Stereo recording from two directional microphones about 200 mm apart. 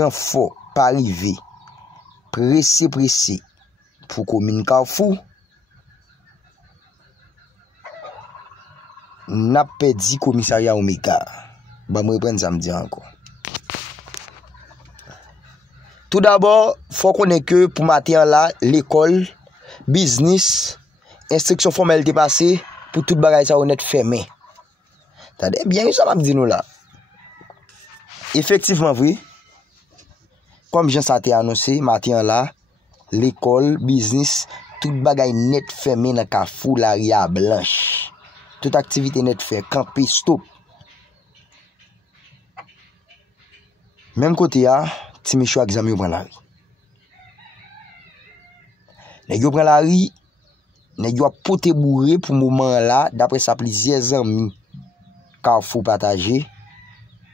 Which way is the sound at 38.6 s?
5° left (ahead or behind).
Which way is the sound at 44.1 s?
5° left (ahead or behind).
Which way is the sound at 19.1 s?
Centre (ahead or behind).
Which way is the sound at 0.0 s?
15° left (ahead or behind).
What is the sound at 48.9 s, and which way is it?
Speech, 5° left (ahead or behind).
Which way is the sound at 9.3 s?
20° left (ahead or behind).